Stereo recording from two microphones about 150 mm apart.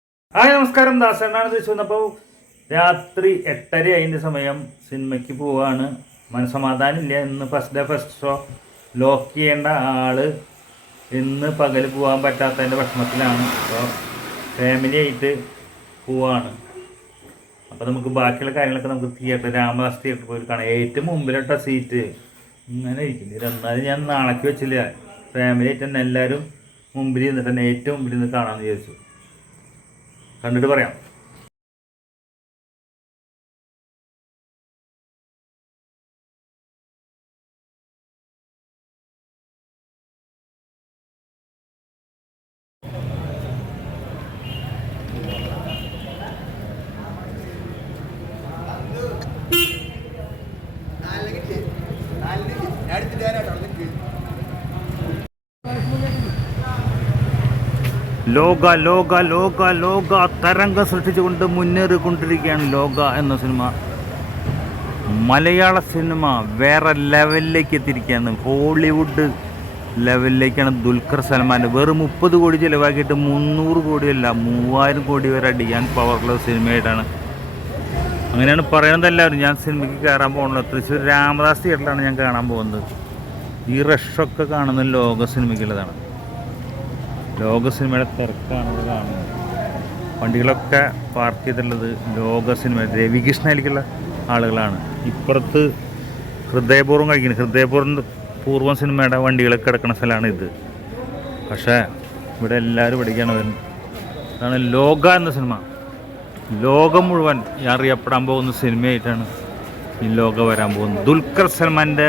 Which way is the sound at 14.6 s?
15° right (ahead or behind).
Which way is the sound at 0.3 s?
20° right (ahead or behind).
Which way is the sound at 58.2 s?
15° right (ahead or behind).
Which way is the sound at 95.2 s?
60° right (ahead or behind).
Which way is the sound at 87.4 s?
30° right (ahead or behind).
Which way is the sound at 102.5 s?
15° right (ahead or behind).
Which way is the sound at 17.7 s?
15° right (ahead or behind).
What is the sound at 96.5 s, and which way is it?
Speech, 20° right (ahead or behind).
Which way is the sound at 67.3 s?
15° right (ahead or behind).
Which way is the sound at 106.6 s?
10° right (ahead or behind).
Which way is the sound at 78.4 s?
5° left (ahead or behind).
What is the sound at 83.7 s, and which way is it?
Speech, 30° right (ahead or behind).